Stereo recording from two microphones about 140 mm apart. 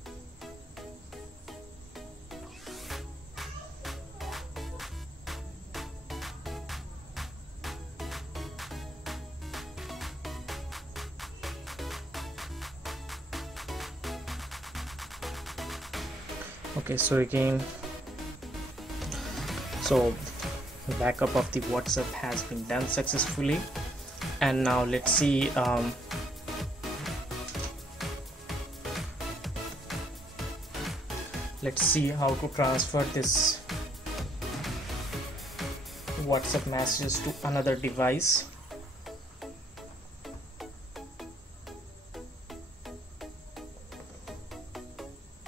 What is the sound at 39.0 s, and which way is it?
Music, centre (ahead or behind).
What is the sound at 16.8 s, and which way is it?
Speech, 15° right (ahead or behind).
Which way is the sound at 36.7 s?
25° left (ahead or behind).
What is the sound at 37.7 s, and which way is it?
Speech, 15° left (ahead or behind).